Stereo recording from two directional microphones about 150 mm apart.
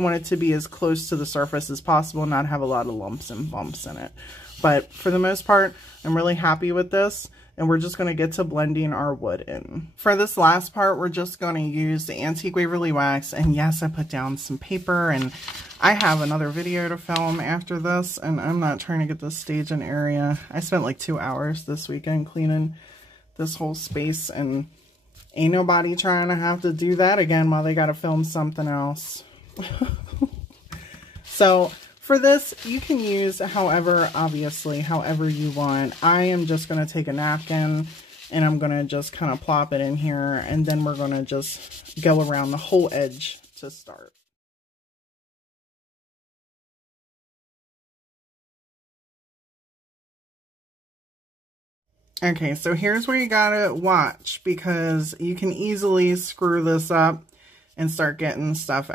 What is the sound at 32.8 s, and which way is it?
Speech, 35° left (ahead or behind).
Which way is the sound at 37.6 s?
35° left (ahead or behind).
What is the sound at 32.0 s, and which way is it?
Speech, 15° left (ahead or behind).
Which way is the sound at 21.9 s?
30° left (ahead or behind).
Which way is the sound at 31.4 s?
30° left (ahead or behind).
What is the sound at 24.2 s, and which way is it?
Speech, 35° left (ahead or behind).